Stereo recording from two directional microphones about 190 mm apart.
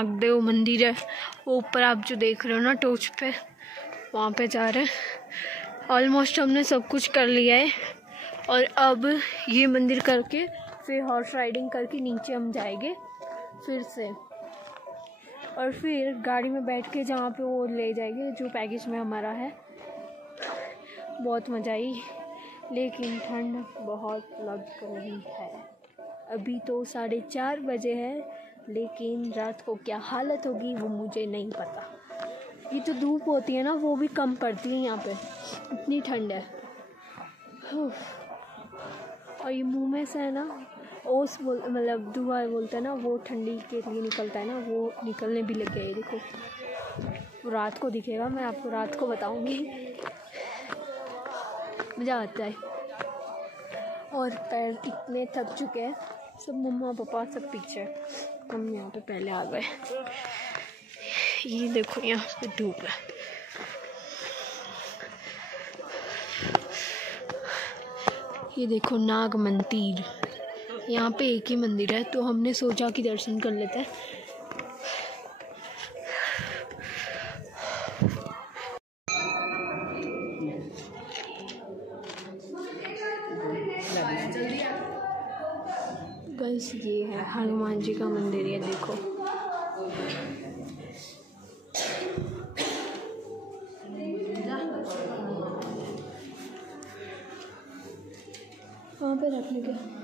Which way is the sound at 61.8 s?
Centre (ahead or behind).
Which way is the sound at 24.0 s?
15° left (ahead or behind).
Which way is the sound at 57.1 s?
5° left (ahead or behind).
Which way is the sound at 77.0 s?
5° left (ahead or behind).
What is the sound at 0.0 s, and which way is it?
A woman's voice, 10° left (ahead or behind).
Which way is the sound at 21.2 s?
10° left (ahead or behind).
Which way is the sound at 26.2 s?
10° left (ahead or behind).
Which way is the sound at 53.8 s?
15° left (ahead or behind).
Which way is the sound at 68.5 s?
20° left (ahead or behind).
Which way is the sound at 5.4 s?
10° left (ahead or behind).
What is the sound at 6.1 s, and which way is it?
A woman's voice, 30° left (ahead or behind).